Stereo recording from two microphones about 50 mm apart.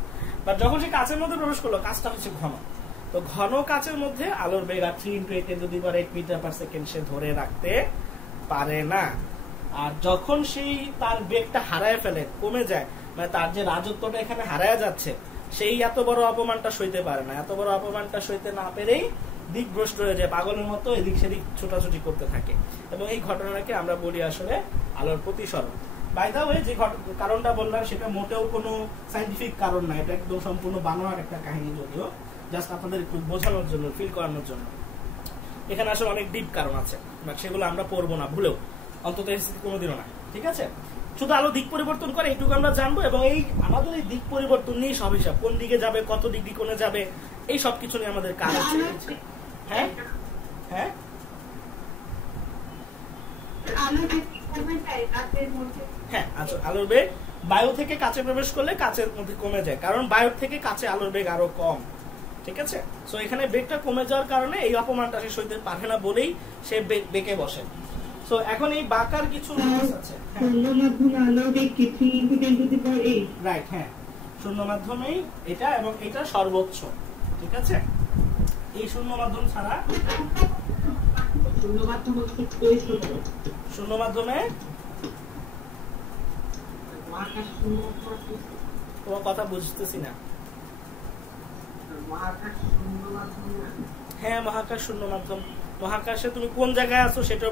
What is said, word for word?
But যখন সে কাচের মধ্যে প্রবেশ করলো, কাচটা হচ্ছে ঘন, তো ঘন কাচের মধ্যে আলোর বেগ আর three into ten to the power eight metre per second সে ধরে রাখতে পারে না। আর যখন সেই তার বেগটা হারায় ফেলে, কমে যায়, মানে তার যে রাজত্বটা এখানে হারায় যাচ্ছে, সেই এত বড় অপমানটা সইতে পারে না। এত বড় অপমানটা সইতে না পেরেই দিকভ্রষ্ট হয়ে যায়, পাগলের মতো এদিক সেদিক ছোটাছুটি করতে থাকে, এবং এই ঘটনাটাকে আমরা বলি আসলে আলোর প্রতিসরণ। বাই দ্য ওয়ে, যে কারণটা বললাম সেটা মোটেও কোনো সায়েন্টিফিক কারণ না, এটা একদম সম্পূর্ণ বানোয়ার একটা কাহিনী, যদিও জাস্ট আপনাদের একটু বোঝানোর জন্য, ফিল করানোর জন্য। এখানে আসলে অনেক ডিপ কারণ আছে, বাট সেগুলো আমরা পড়বো না ভুলেও, অন্তত কোনোদিনও না, ঠিক আছে? শুধু আলো দিক পরিবর্তন করে এইটুকু আমরা জানবো, এবং এই আমাদের এই দিক পরিবর্তন নিয়ে সব হিসাব, কোন দিকে যাবে, কত ডিগ্রি কোণে যাবে, এই সব কিছু নিয়ে আমাদের কাজ আছে। হ্যাঁ হ্যাঁ হ্যাঁ আচ্ছা, আলোর বেগ বায়ু থেকে কাঁচে প্রবেশ করলে কাঁচের মধ্যে কমে যায়, কারণ বায়ুর থেকে কাঁচে আলোর বেগ আরো কম, ঠিক আছে? সো এখানে বেগটা কমে যাওয়ার কারণে এই অপমানটা সে সইতে পারে না বলেই সে বেঁকে বসে। সো এখন এই বাঁকার কিছু রুলস আছে। রাইট, হ্যাঁ, শূন্য মাধ্যমেই এটা, এবং এটা সর্বোচ্চ, ঠিক আছে? এই শূন্য মাধ্যম ছাড়া, শূন্য মাধ্যম শূন্য মাধ্যমে তোমার কথা বুঝতেছি না। হ্যাঁ, মহাকাশ শূন্য মাধ্যম। মহাকাশে তুমি কোন জায়গায় আছো সেটা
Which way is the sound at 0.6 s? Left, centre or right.
Left.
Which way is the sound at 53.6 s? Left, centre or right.
Right.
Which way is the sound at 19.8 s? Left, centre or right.
Left.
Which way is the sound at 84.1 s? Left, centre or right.
Centre.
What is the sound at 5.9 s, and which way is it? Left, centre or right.
Speech, centre.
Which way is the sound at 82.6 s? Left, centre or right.
Right.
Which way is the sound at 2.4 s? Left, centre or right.
Left.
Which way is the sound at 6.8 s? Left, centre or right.
Left.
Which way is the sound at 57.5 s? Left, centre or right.
Centre.